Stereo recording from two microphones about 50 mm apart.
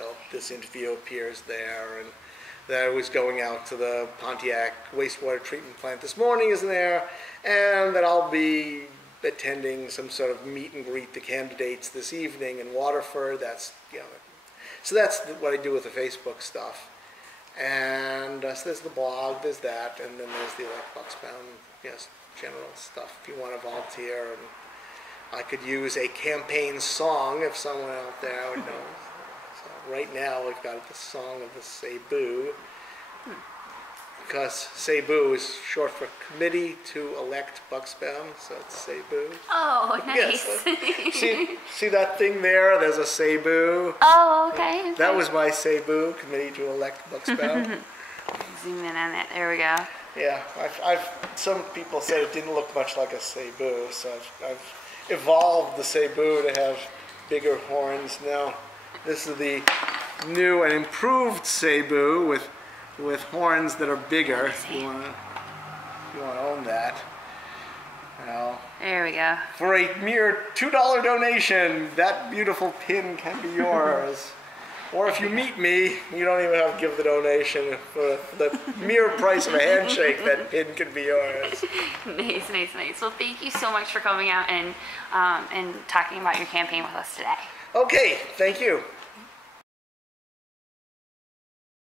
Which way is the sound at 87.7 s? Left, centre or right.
Centre.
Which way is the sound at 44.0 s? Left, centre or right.
Right.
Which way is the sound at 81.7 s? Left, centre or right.
Right.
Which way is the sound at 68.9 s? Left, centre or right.
Centre.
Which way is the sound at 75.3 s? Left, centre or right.
Centre.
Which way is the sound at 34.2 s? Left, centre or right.
Centre.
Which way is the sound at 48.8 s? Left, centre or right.
Centre.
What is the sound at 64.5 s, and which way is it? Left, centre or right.
Speech, centre.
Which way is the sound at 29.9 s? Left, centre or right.
Centre.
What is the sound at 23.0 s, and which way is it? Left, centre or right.
Speech, centre.